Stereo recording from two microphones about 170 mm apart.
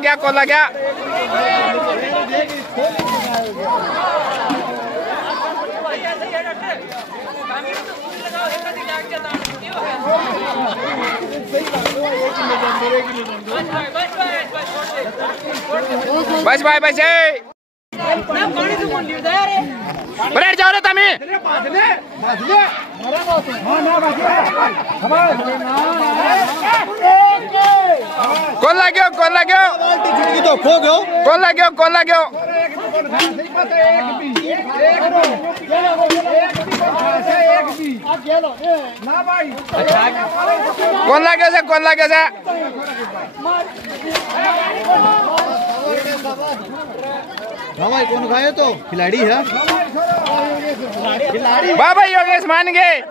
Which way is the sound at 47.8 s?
65° left (ahead or behind).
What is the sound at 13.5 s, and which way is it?
Speech, 5° left (ahead or behind).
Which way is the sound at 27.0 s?
30° left (ahead or behind).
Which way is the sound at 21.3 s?
90° left.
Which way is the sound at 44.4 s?
50° left (ahead or behind).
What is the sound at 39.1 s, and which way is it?
Speech, 65° left (ahead or behind).